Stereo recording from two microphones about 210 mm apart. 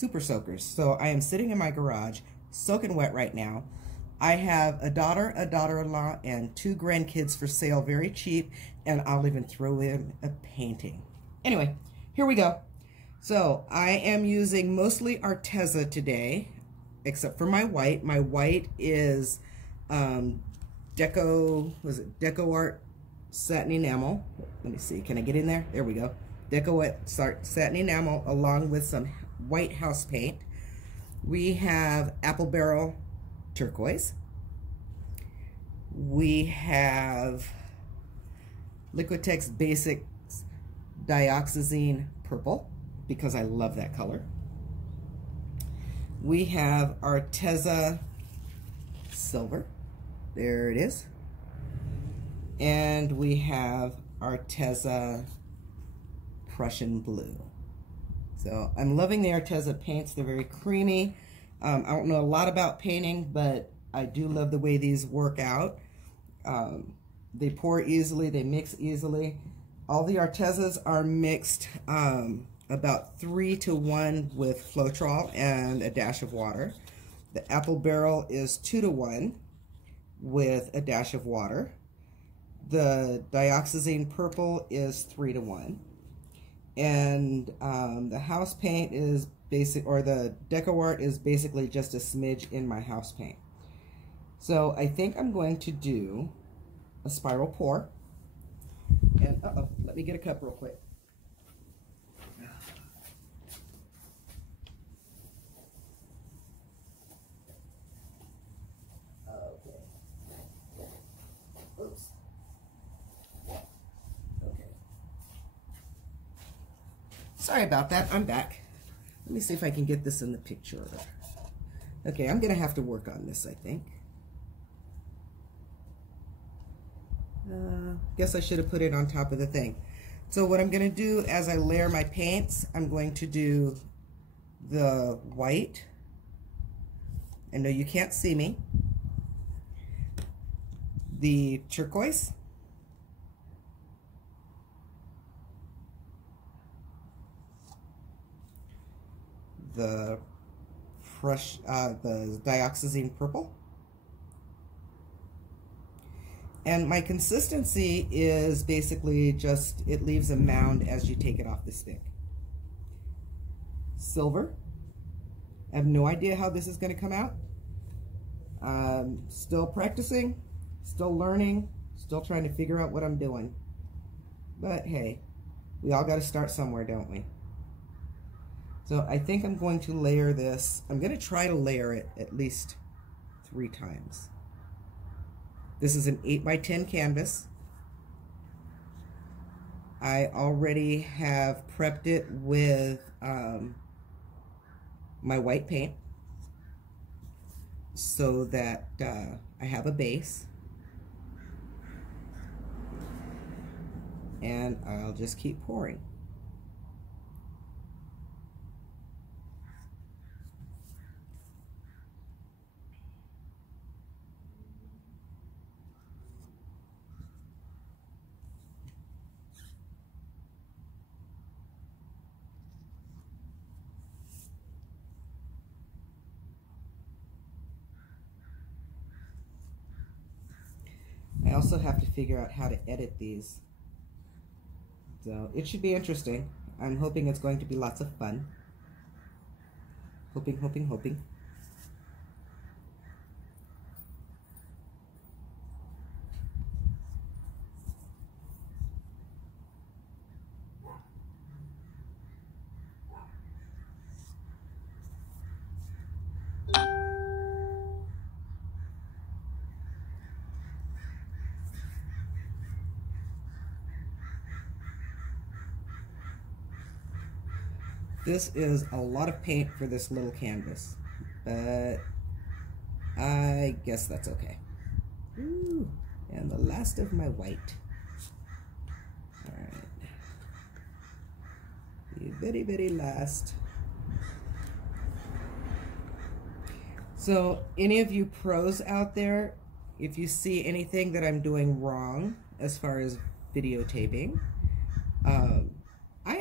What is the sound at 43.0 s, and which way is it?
Speech, 30° right (ahead or behind).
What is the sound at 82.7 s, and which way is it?
Speech, 35° right (ahead or behind).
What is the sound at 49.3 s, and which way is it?
Speech, 30° right (ahead or behind).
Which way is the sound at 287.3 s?
30° right (ahead or behind).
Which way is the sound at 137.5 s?
35° right (ahead or behind).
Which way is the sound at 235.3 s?
25° right (ahead or behind).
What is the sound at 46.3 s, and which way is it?
Speech, 35° right (ahead or behind).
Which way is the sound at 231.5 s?
25° right (ahead or behind).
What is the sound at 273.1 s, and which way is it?
Speech, 30° right (ahead or behind).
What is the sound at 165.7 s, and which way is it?
Speech, 30° right (ahead or behind).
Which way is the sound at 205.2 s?
30° right (ahead or behind).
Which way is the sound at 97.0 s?
25° right (ahead or behind).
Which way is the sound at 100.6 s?
45° right (ahead or behind).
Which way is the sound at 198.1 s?
35° right (ahead or behind).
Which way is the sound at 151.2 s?
30° right (ahead or behind).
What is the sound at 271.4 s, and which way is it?
Speech, 30° right (ahead or behind).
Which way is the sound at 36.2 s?
35° right (ahead or behind).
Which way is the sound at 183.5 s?
35° right (ahead or behind).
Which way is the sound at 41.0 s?
25° right (ahead or behind).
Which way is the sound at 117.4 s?
50° right (ahead or behind).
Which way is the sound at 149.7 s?
30° right (ahead or behind).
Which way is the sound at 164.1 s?
30° right (ahead or behind).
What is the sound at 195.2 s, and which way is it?
Speech, 30° right (ahead or behind).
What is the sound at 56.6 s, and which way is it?
Speech, 25° right (ahead or behind).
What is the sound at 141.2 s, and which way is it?
Speech, 35° right (ahead or behind).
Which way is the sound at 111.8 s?
50° right (ahead or behind).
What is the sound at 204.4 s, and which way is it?
Speech, 30° right (ahead or behind).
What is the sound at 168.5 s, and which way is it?
Speech, 30° right (ahead or behind).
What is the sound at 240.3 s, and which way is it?
Speech, 25° right (ahead or behind).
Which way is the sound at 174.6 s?
25° right (ahead or behind).